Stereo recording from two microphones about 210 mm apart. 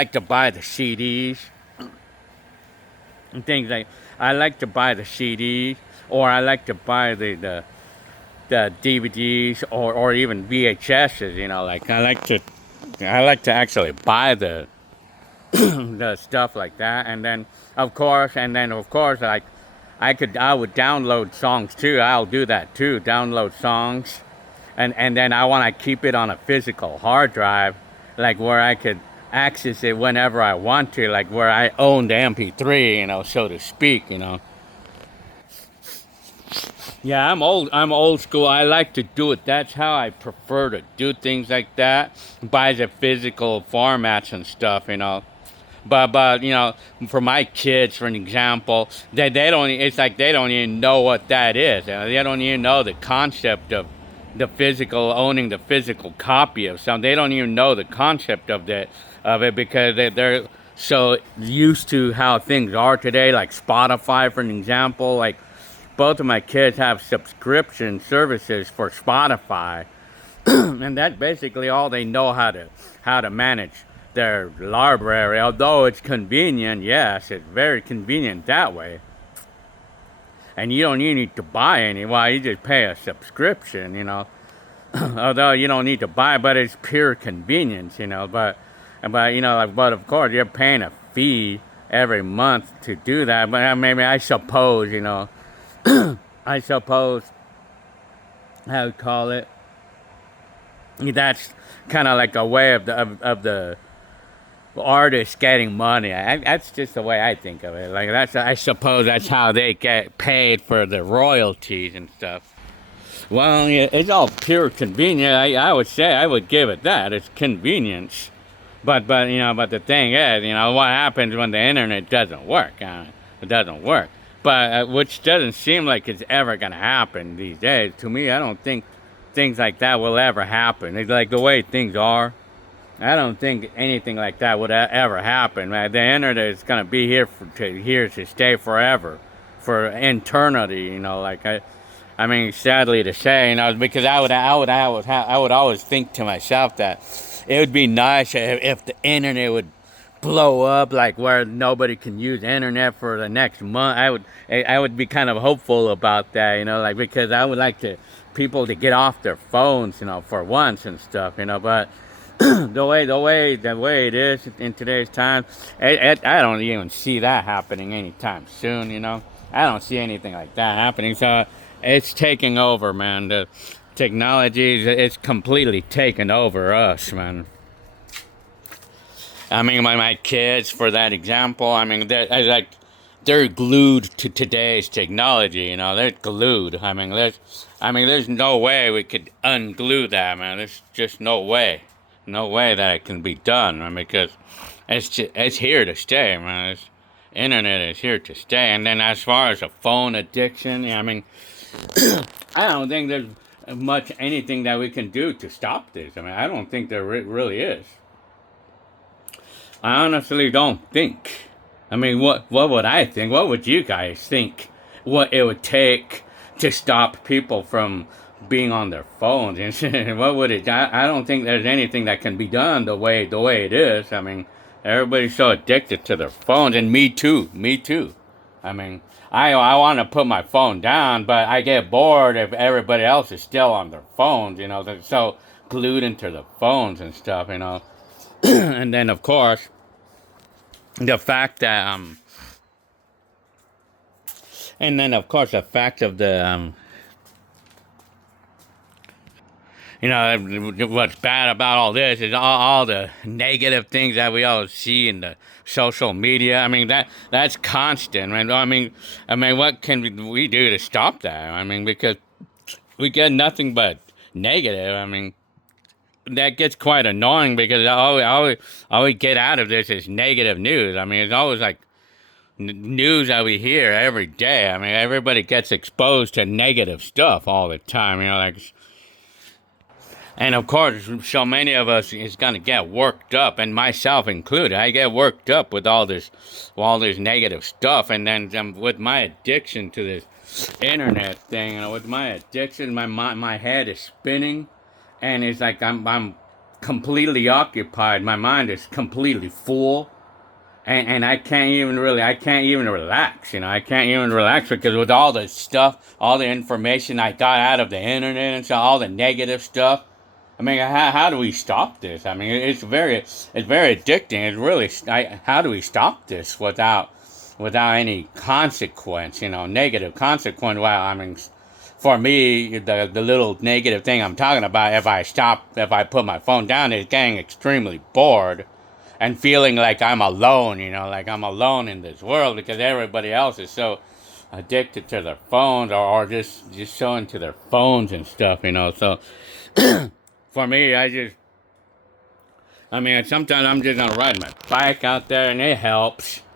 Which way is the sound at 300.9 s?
15° left (ahead or behind).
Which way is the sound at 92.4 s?
10° left (ahead or behind).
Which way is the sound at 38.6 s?
5° left (ahead or behind).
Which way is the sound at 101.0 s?
10° left (ahead or behind).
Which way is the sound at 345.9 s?
10° left (ahead or behind).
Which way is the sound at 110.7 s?
40° left (ahead or behind).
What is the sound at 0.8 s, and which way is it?
A man's voice, 15° left (ahead or behind).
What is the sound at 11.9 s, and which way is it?
Speech, 40° left (ahead or behind).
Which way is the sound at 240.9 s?
10° left (ahead or behind).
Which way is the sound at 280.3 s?
5° left (ahead or behind).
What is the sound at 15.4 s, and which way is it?
A man's voice, 35° left (ahead or behind).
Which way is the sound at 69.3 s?
10° left (ahead or behind).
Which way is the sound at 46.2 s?
Centre (ahead or behind).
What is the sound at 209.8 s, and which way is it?
Speech, 10° left (ahead or behind).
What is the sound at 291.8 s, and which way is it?
Speech, 30° left (ahead or behind).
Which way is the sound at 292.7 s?
15° left (ahead or behind).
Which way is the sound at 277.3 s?
40° left (ahead or behind).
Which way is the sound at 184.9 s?
10° left (ahead or behind).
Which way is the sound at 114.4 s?
25° left (ahead or behind).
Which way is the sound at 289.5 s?
30° right (ahead or behind).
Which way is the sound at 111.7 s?
10° left (ahead or behind).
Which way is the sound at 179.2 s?
15° left (ahead or behind).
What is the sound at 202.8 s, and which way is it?
Speech, centre (ahead or behind).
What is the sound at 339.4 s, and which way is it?
Throat clearing, 25° left (ahead or behind).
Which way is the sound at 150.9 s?
10° left (ahead or behind).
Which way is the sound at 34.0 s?
25° left (ahead or behind).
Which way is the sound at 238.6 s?
50° left (ahead or behind).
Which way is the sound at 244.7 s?
20° right (ahead or behind).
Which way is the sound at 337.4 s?
20° left (ahead or behind).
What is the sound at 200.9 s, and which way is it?
Speech, 30° right (ahead or behind).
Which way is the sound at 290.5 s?
50° right (ahead or behind).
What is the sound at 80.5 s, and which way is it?
Speech, 10° left (ahead or behind).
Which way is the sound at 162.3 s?
15° left (ahead or behind).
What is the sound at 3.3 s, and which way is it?
A man's voice, 10° left (ahead or behind).